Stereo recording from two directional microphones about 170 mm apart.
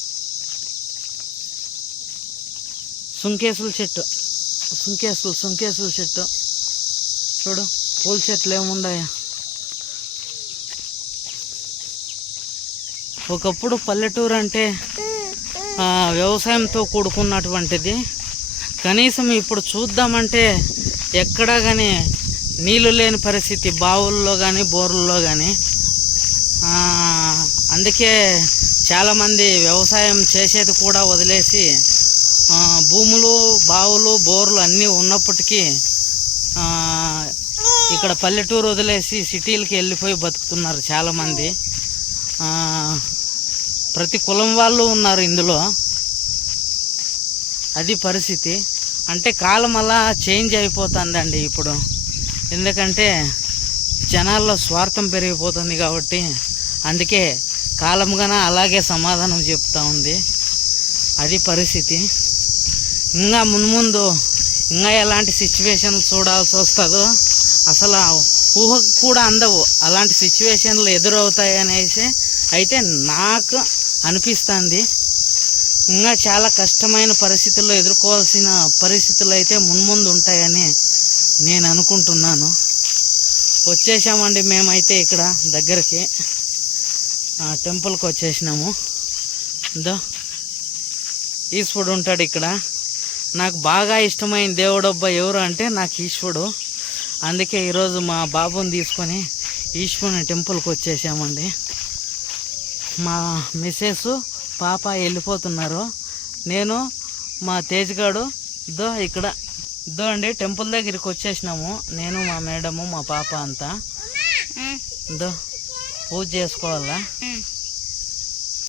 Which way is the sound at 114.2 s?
80° right.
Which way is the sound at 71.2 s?
5° left (ahead or behind).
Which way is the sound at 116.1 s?
5° left (ahead or behind).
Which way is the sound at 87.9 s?
5° left (ahead or behind).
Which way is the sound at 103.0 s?
5° left (ahead or behind).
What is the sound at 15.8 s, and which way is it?
Speech, centre (ahead or behind).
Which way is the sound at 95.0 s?
5° left (ahead or behind).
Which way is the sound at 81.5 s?
5° left (ahead or behind).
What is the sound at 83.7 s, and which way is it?
Cricket, centre (ahead or behind).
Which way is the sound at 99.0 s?
5° left (ahead or behind).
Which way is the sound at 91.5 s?
5° left (ahead or behind).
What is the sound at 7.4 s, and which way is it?
Cricket, 20° left (ahead or behind).